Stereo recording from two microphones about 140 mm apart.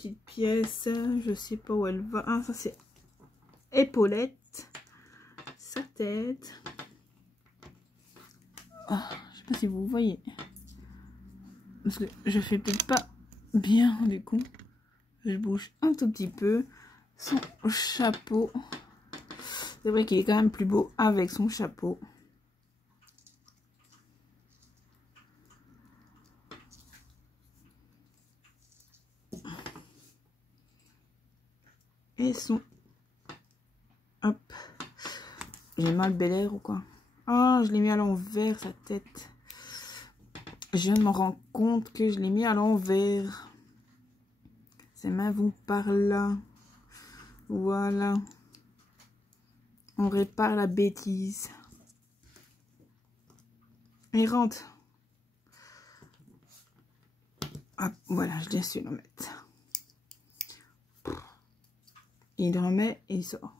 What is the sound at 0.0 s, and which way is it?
Speech, 35° left (ahead or behind).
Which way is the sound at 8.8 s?
30° left (ahead or behind).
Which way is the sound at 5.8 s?
25° left (ahead or behind).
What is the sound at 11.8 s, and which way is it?
Speech, 30° left (ahead or behind).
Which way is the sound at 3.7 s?
25° left (ahead or behind).